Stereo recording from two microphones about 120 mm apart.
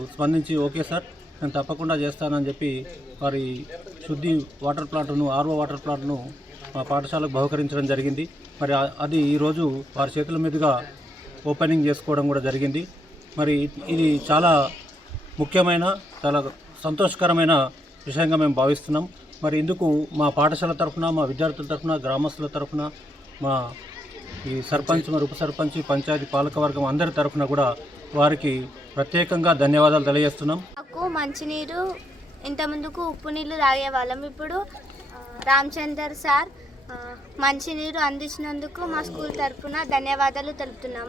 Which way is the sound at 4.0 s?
15° right (ahead or behind).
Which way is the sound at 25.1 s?
20° right (ahead or behind).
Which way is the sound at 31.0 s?
5° right (ahead or behind).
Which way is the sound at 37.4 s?
Centre (ahead or behind).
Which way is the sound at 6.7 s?
25° right (ahead or behind).